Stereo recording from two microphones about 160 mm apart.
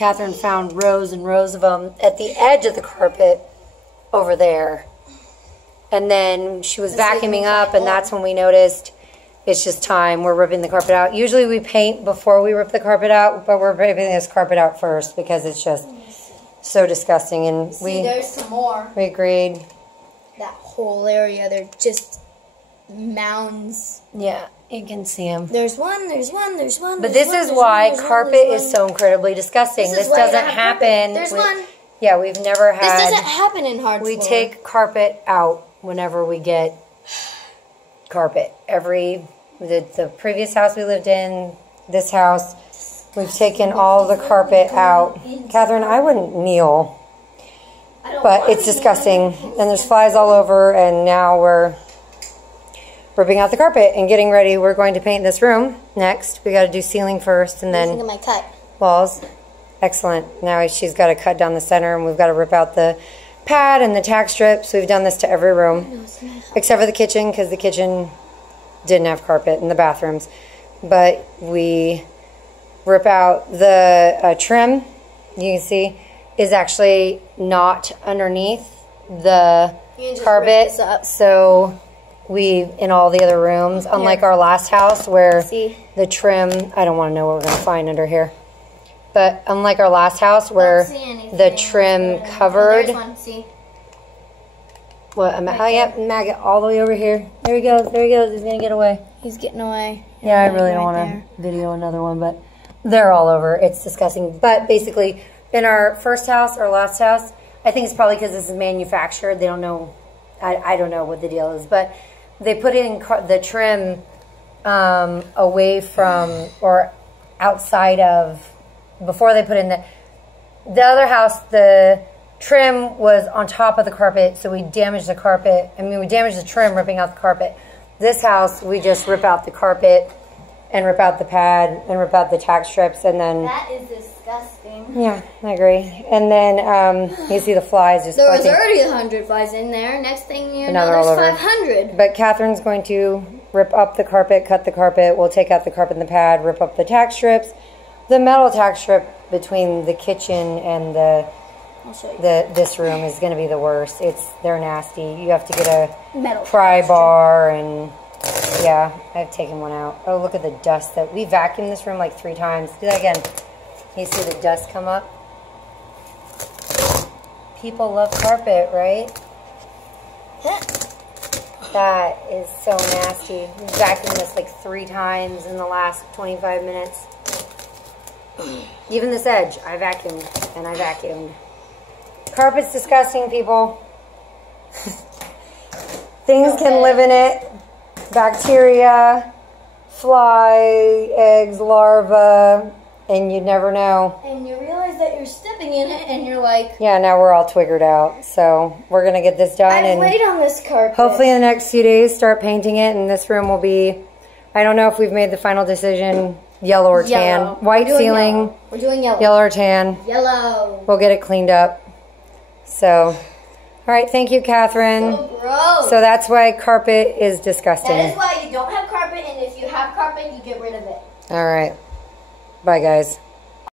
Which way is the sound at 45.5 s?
10° left (ahead or behind).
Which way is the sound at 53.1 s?
10° left (ahead or behind).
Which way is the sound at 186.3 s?
10° left (ahead or behind).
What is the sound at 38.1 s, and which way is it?
A woman's voice, 5° left (ahead or behind).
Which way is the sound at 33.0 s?
35° right (ahead or behind).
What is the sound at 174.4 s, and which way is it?
A woman's voice, 15° left (ahead or behind).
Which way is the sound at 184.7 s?
15° left (ahead or behind).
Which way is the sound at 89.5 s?
Centre (ahead or behind).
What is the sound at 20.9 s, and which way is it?
Speech, 90° right.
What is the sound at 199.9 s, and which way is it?
A woman's voice, 50° right (ahead or behind).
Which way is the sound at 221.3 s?
Centre (ahead or behind).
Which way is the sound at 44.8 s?
5° left (ahead or behind).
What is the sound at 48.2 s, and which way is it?
A woman's voice, 5° left (ahead or behind).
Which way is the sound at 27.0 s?
Centre (ahead or behind).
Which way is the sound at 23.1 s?
55° right (ahead or behind).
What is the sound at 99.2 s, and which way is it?
A woman's voice, 25° left (ahead or behind).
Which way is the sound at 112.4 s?
10° left (ahead or behind).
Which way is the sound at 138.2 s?
75° left (ahead or behind).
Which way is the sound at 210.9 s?
10° left (ahead or behind).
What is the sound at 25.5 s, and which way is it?
A woman's voice, 50° right (ahead or behind).